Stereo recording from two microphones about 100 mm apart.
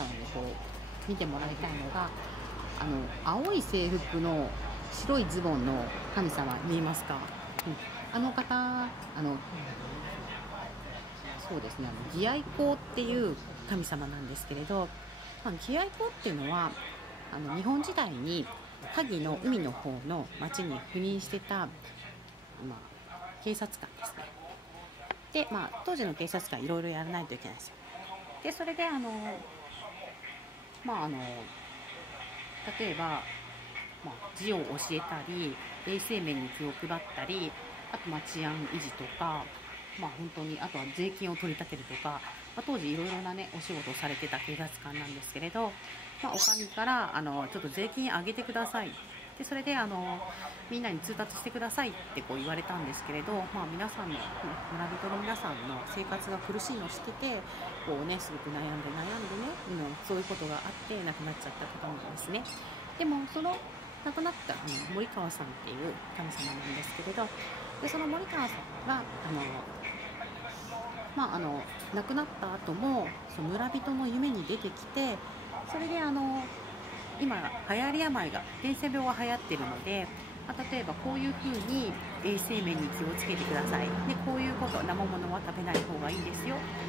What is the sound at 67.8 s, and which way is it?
Speech, 35° right (ahead or behind).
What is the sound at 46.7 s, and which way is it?
Speech, 15° right (ahead or behind).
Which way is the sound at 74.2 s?
35° right (ahead or behind).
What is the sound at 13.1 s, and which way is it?
Speech, 50° right (ahead or behind).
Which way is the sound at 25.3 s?
40° right (ahead or behind).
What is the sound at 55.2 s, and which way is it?
Speech, 25° right (ahead or behind).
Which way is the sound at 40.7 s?
10° right (ahead or behind).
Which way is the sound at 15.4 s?
50° right (ahead or behind).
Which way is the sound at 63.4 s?
30° right (ahead or behind).